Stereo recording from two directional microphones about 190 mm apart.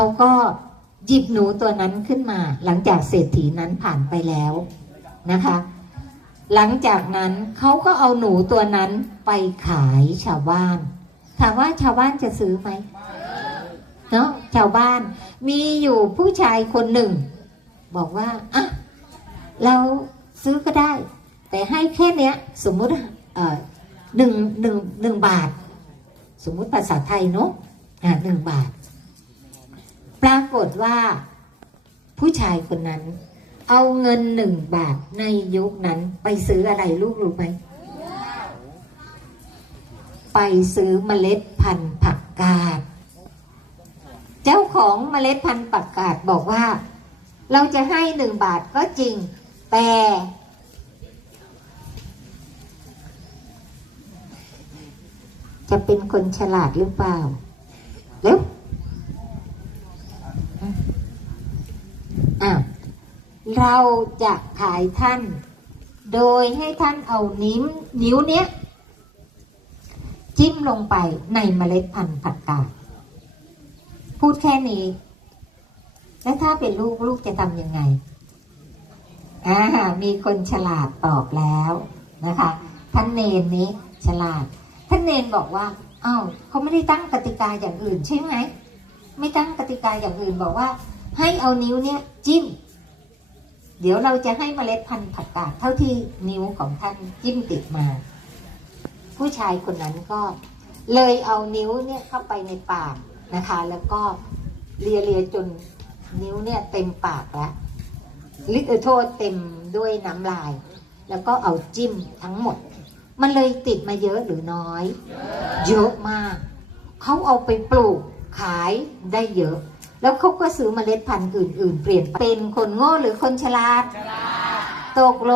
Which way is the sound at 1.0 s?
30° right (ahead or behind).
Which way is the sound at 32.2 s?
35° right (ahead or behind).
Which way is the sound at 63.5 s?
25° right (ahead or behind).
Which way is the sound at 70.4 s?
25° right (ahead or behind).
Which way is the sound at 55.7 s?
20° right (ahead or behind).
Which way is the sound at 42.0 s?
35° right (ahead or behind).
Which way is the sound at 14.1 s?
30° right (ahead or behind).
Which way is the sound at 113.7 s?
20° right (ahead or behind).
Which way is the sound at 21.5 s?
25° right (ahead or behind).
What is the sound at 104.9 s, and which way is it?
A woman's voice, 15° right (ahead or behind).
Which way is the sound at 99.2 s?
15° right (ahead or behind).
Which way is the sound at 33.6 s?
55° right (ahead or behind).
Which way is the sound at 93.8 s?
15° right (ahead or behind).